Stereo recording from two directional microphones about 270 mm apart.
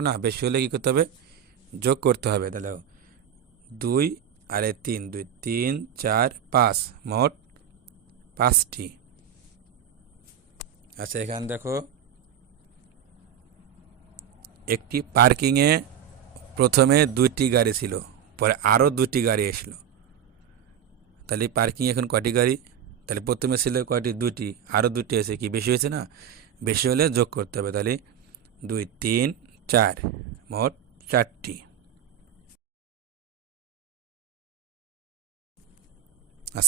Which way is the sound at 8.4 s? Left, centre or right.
Right.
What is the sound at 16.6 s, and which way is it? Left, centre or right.
Speech, right.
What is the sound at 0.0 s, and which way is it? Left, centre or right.
Speech, right.